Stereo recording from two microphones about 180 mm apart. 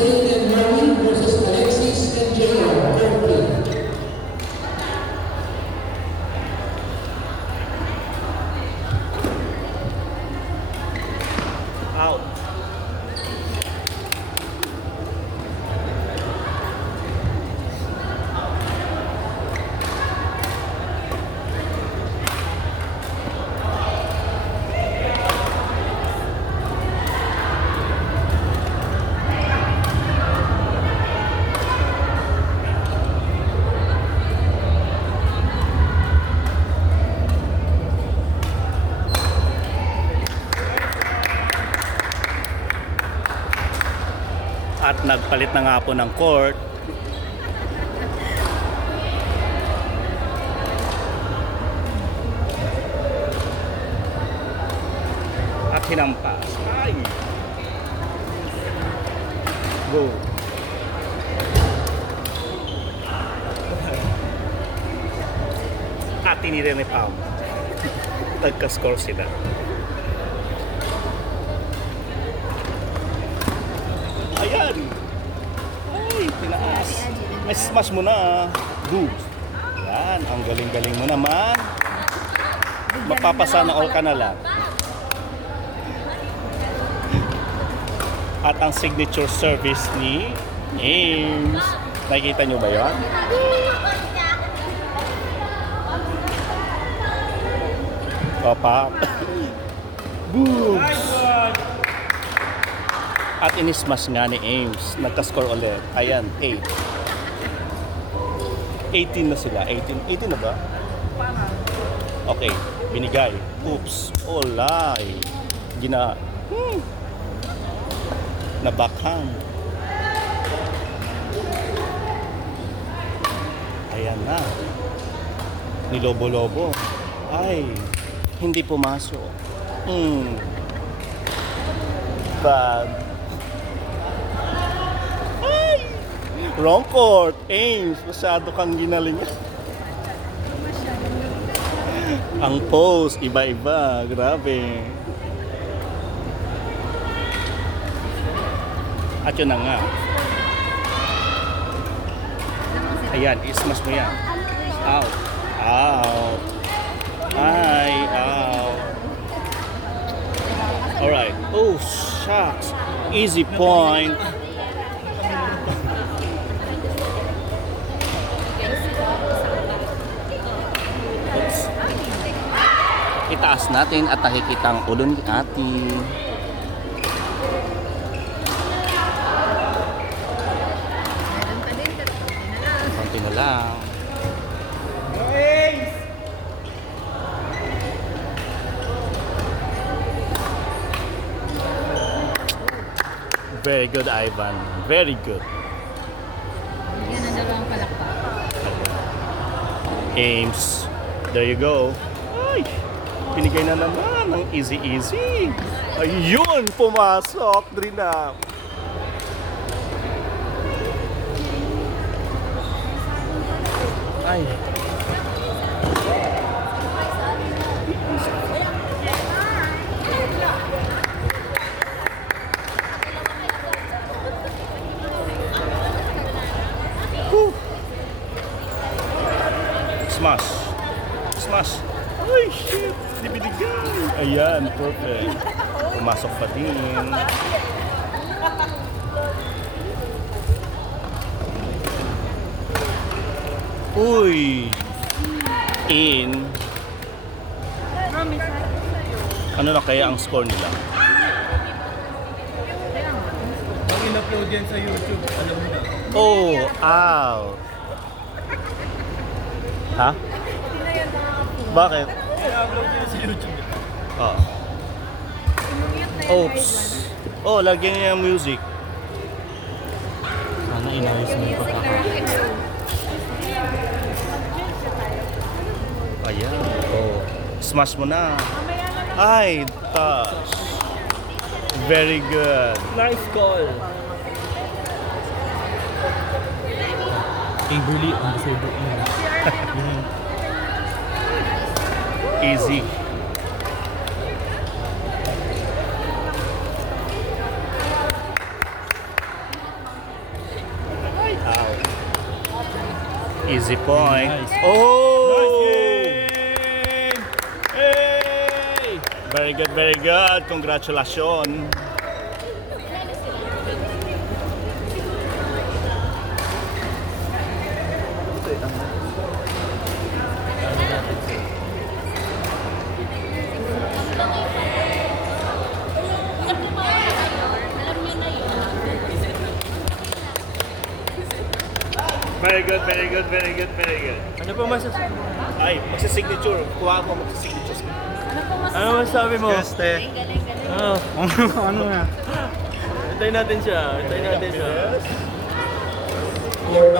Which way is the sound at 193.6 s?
20° right (ahead or behind).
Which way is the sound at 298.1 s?
65° left (ahead or behind).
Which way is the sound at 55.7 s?
65° right (ahead or behind).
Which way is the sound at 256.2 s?
40° right (ahead or behind).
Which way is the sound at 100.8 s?
65° left (ahead or behind).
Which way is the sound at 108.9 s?
30° right (ahead or behind).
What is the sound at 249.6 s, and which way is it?
Speech, 40° right (ahead or behind).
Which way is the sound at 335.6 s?
50° right (ahead or behind).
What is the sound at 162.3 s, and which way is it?
Speech, 40° right (ahead or behind).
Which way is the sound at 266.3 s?
40° right (ahead or behind).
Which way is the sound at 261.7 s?
25° right (ahead or behind).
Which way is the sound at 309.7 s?
35° right (ahead or behind).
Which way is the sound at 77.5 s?
45° right (ahead or behind).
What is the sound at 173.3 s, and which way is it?
Speech, 35° right (ahead or behind).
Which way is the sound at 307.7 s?
40° left (ahead or behind).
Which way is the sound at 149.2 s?
50° right (ahead or behind).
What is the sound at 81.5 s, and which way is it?
Applause, 65° left (ahead or behind).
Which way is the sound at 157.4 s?
45° right (ahead or behind).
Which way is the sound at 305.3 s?
45° left (ahead or behind).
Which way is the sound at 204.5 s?
45° right (ahead or behind).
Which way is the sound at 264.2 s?
45° right (ahead or behind).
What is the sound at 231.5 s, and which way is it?
Speech, 55° right (ahead or behind).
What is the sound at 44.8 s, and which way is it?
Speech, 60° right (ahead or behind).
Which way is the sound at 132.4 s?
20° right (ahead or behind).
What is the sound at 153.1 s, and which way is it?
Speech, 50° right (ahead or behind).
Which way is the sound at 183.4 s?
30° right (ahead or behind).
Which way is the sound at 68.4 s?
60° right (ahead or behind).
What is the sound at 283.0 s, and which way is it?
Speech, 60° left (ahead or behind).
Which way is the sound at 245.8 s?
25° right (ahead or behind).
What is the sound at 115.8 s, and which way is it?
Speech, 25° right (ahead or behind).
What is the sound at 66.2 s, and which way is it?
Speech, 60° right (ahead or behind).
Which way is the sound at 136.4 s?
25° right (ahead or behind).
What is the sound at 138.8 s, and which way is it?
Speech, 25° right (ahead or behind).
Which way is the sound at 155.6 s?
45° right (ahead or behind).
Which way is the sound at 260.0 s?
25° right (ahead or behind).